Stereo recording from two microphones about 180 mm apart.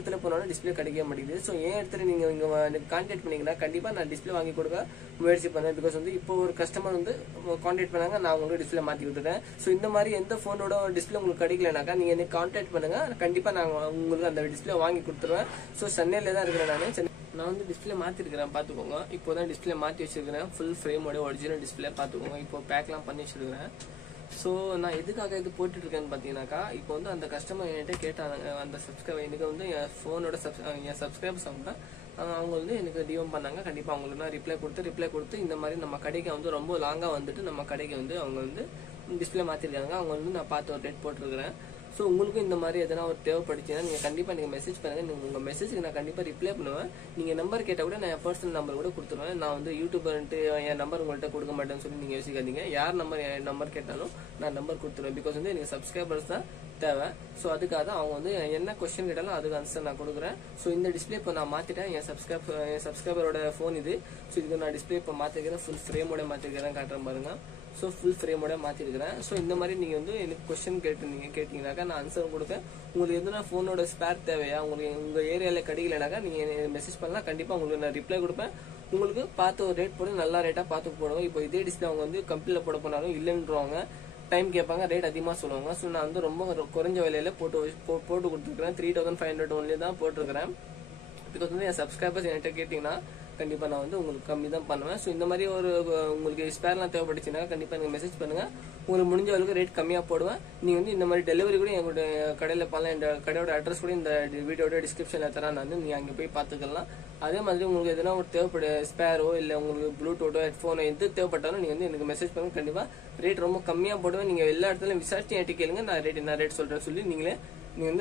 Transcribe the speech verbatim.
இடத்துல போனாலும் டிஸ்பிளே கிடைக்க மாட்டேங்குது. ஸோ என் இடத்துல நீங்க இங்க கான்டாக்ட் பண்ணீங்கன்னா கண்டிப்பா நான் டிஸ்பிளே வாங்கி கொடுக்க முயற்சி பண்ணேன். பிகாஸ் வந்து இப்போ ஒரு கஸ்டமர் வந்து கான்டாக்ட் பண்ணாங்க, நான் உங்களுக்கு டிஸ்பிளே மாத்தி கொடுத்துட்டேன். ஸோ இந்த மாதிரி எந்த போனோட டிஸ்பிளே உங்களுக்கு கிடைக்கலனாக்கா நீங்க என்ன கான்டாக்ட் பண்ணுங்க, கண்டிப்பா நான் உங்களுக்கு அந்த டிஸ்பிளே வாங்கி கொடுத்துருவேன். ஸோ சென்னையில தான் இருக்கிறேன் நான். நான் வந்து டிஸ்பிளே மாத்திருக்கிறேன் பாத்துக்கோங்க. இப்போதான் டிஸ்பிளே மாத்தி வச்சிருக்கிறேன். ஃபுல் ஃப்ரேமோட ஒரிஜினல் டிஸ்பிளே பாத்துக்கோங்க. இப்போ பேக்லாம் பண்ணி வச்சிருக்கிறேன். ஸோ நான் எதுக்காக இது போட்டுட்டு இருக்கேன்னு பாத்தீங்கன்னாக்கா, இப்போ வந்து அந்த கஸ்டமர் என்கிட்ட கேட்டாங்க, அந்த சப்ஸ்கிரைபர் எனக்கு வந்து என் போனோட என் சப்ஸ்கிரைபர்ஸ் அவங்க அவங்க வந்து எனக்கு டிஎம் பண்ணாங்க. கண்டிப்பா அவங்களுக்கு நான் ரிப்ளை கொடுத்து ரிப்ளை கொடுத்து இந்த மாதிரி நம்ம கடைக்கு வந்து ரொம்ப லாங்கா வந்துட்டு நம்ம கடைக்கு வந்து அவங்க வந்து டிஸ்பிளே மாத்திருக்காங்க. அவங்க வந்து நான் பார்த்து ஒரு ரேட் போட்டிருக்கிறேன். ஸோ உங்களுக்கும் இந்த மாதிரி எதனா ஒரு தேவைப்படுச்சுன்னா நீங்க கண்டிப்பா நீங்க மெசேஜ் பண்ணுங்க. நீங்க உங்க மெசேஜ்க்கு நான் கண்டிப்பா ரிப்ளை பண்ணுவேன். நீங்க நம்பர் கேட்டா கூட நான் பர்சனல் நம்பர் கூட கொடுத்துருவேன். நான் வந்து யூடியூபர்ன்ட்டு என் நம்பர் உங்கள்கிட்ட கொடுக்க மாட்டேன்னு சொல்லி நீங்க யோசிக்காதீங்க. யார் நம்பர் என் நம்பர் கேட்டாலும் நான் நம்பர் கொடுத்துருவேன். பிகாஸ் வந்து எனக்கு சப்ஸ்கிரைபர்ஸ் தான் தேவை. ஸோ அதுக்காக தான் அவங்க வந்து என்ன கொஸ்டின் கேட்டாலும் அதுக்கு ஆன்சர் நான் கொடுக்குறேன். ஸோ இந்த டிஸ்பிளே இப்போ நான் மாத்திட்டேன். என் சப்ஸ்கிரைப் என் சப்ஸ்கிரைபரோட ஃபோன் இது. ஸோ இதுக்கு நான் டிஸ்பிளே இப்போ மாத்திருக்கிறேன். ஃபுல் ஃப்ரேமோட மாத்திருக்கிறேன். காட்டுறேன் பாருங்க. So full ஃப்ரேமோட மாத்திருக்கிறேன். ஸோ இந்த மாதிரி நீங்க வந்து எனக்கு கொஸ்டின் கேட்டுருந்தீங்க கேட்டீங்கன்னாக்கா நான் ஆன்சர் கொடுப்பேன். உங்களுக்கு எதுனா போனோட ஸ்பேர் தேவையா, உங்களுக்கு உங்க ஏரியால கிடைக்கலனாக்கா நீங்க மெசேஜ் பண்ணலாம். கண்டிப்பா உங்களுக்கு நான் ரிப்ளை கொடுப்பேன். உங்களுக்கு பார்த்து ஒரு ரேட் போட்டு நல்ல ரேட்டா பார்த்து போடுவோம். இப்போ இதே டிஸ்பிளே அவங்க வந்து கம்பெனில போட போனாலும் இல்லைன்றவாங்க, டைம் கேட்பாங்க, ரேட் அதிகமாக சொல்லுவாங்க. ஸோ நான் வந்து ரொம்ப குறைஞ்ச விலையில போட்டு போட்டு கொடுத்துருக்கேன். Three thousand five hundred only தான் போட்டிருக்கிறேன். பிகாஸ் வந்து என் சப்ஸ்கிரைபர்ஸ் என்கிட்ட கேட்டீங்கன்னா கண்டிப்பா நான் வந்து உங்களுக்கு கம்மி தான் பண்ணுவேன். ஸோ இந்த மாதிரி ஒரு உங்களுக்கு ஸ்பேர்லாம் தேவைப்பட்டுச்சுன்னா கண்டிப்பா நீங்க மெசேஜ் பண்ணுங்க. உங்களுக்கு முடிஞ்ச அளவுக்கு ரேட் கம்மியா போடுவேன். நீங்க வந்து இந்த மாதிரி டெலிவரி கூட எங்களுடைய கடையில பண்ணலாம். இந்த கடையோட அட்ரஸ் கூட இந்த வீடியோட டிஸ்கிரிப்ஷன்ல தரேன். நான் வந்து நீங்க அங்க போய் பாத்துக்கலாம். அதே மாதிரி உங்களுக்கு எதனா ஒரு தேவைப்பட ஸ்பேரோ இல்ல உங்களுக்கு ப்ளூடூத்தோ ஹெட்போனோ எது தேவைப்பட்டாலும் நீங்க வந்து எனக்கு மெசேஜ் பண்ணுங்க. கண்டிப்பா ரேட் ரொம்ப கம்மியா போடுவேன். நீங்க எல்லா இடத்துலயும் விசாரிச்சு என்கிட்ட கேளுங்க, நான் ரேட் என்ன ரேட் சொல்றேன்னு சொல்லி நீங்களே நீங்க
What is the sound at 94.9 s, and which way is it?
Speech, 15° right (ahead or behind).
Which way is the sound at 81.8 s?
15° right (ahead or behind).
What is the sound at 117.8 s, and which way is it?
Speech, 15° right (ahead or behind).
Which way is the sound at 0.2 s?
15° right (ahead or behind).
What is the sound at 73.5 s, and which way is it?
A man's voice, 15° right (ahead or behind).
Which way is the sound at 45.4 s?
10° right (ahead or behind).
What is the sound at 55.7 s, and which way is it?
Speech, 10° right (ahead or behind).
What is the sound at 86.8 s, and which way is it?
A man's voice, 15° right (ahead or behind).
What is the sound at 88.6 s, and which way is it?
A man's voice, 15° right (ahead or behind).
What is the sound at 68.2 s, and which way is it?
Speech, 10° right (ahead or behind).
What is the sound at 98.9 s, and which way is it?
Speech, 15° right (ahead or behind).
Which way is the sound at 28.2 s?
10° right (ahead or behind).